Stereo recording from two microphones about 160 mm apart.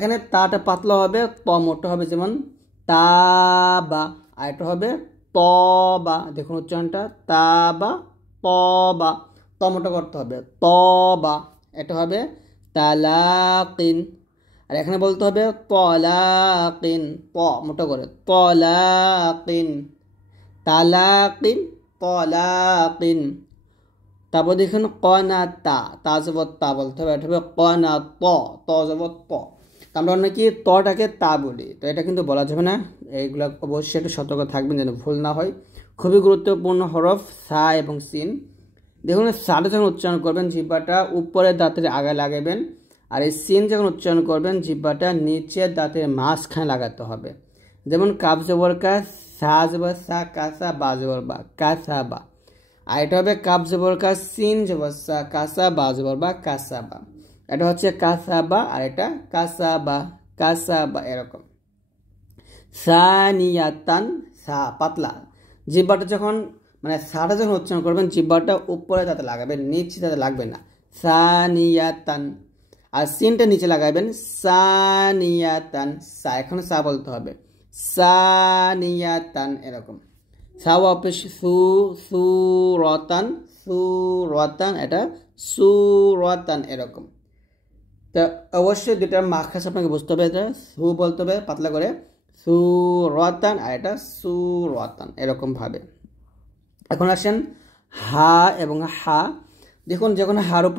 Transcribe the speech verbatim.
এখানে তাটা পাতলা হবে, ত মোটা হবে, যেমন তা বা। আর এটা হবে ত বা, দেখুন উচ্চারণটা তা বা ত বা, ত মোটা করতে হবে ত বা। এটা হবে তালাকিন। আর এখানে বলতে হবে তলাকিন, ত মোটা করে তলাকিন, তালাকিন তলাকিন। তারপর দেখুন কনাতা, তা জবর তা বলতে হবে, এটা হবে কনা ত, ত জবর ত। আমরা অনেকে তটাকে তা বলি, তো এটা কিন্তু বলা যাবে না, এইগুলো অবশ্যই একটু সতর্ক থাকবেন যেন ভুল না হয়। খুবই গুরুত্বপূর্ণ হরফ সা এবং সিন। দেখুন সাটা যখন উচ্চারণ করবেন জিহ্বাটা উপরের দাঁতের আগে লাগাবেন, আর এই সিন যখন উচ্চারণ করবেন জিহ্বাটা নিচের দাঁতের মাঝখানে লাগাতে হবে। যেমন কাব জবর কা, সা জবর সা, কাসা বা জবর বা, কাসা বা। আর এটা হবে কাব জবর কা, সিন জবর সা, কাসা বা জবর বা, কাসা বা। এটা হচ্ছে কাসা বা, আর এটা কাসা বা, কাসা বা, এরকম। সানিয়াতান, সা পাতলা, জিহ্বাটা যখন মানে সাটা যখন উচ্চারণ করবেন জিহ্বাটা উপরে দাঁতে লাগাবেন, নিচে দাঁতে লাগবে না, সানিয়াতান। আর সিনটা নিচে লাগাবেন, সানিয়াতান, সা এখন সা বলতে হবে, সানিয়াতান, এরকম। সাওয়া অপেশ সু, সুরতান, সুরতান, এটা সুরতান, এরকম। তো অবশ্যই দুটার মাখাস আপনাকে বুঝতে হবে, এটা সু বলতে হবে পাতলা করে, সুরতান, আর এটা সুরতান, এরকমভাবে। এখন আসেন হা এবং হা। দেখুন যখন হার উপর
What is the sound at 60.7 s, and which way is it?
Speech, 20° left (ahead or behind).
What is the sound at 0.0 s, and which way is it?
Speech, 15° left (ahead or behind).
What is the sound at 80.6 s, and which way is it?
Mantra, 30° left (ahead or behind).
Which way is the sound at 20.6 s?
20° left (ahead or behind).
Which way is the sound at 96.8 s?
20° left (ahead or behind).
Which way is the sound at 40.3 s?
15° left (ahead or behind).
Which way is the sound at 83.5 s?
20° left (ahead or behind).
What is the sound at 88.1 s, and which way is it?
Speech, 20° left (ahead or behind).